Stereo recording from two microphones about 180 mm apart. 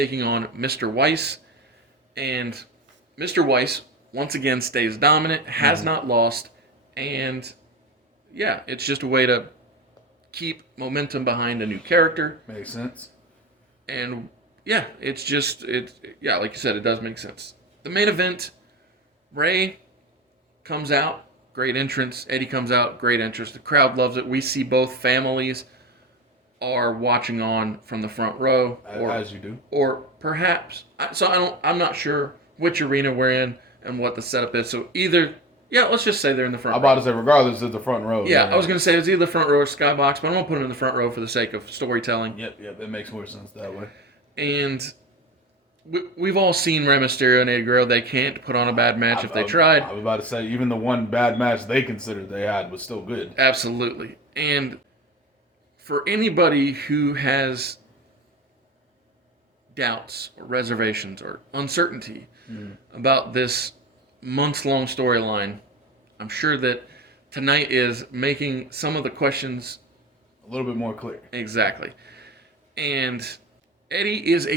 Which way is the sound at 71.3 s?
65° right (ahead or behind).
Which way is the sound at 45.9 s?
60° right (ahead or behind).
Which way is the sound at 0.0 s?
60° right (ahead or behind).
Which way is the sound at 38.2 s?
65° right (ahead or behind).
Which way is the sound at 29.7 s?
60° right (ahead or behind).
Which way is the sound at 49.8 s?
5° left (ahead or behind).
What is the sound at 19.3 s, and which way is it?
Speech, 60° right (ahead or behind).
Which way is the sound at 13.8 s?
65° right (ahead or behind).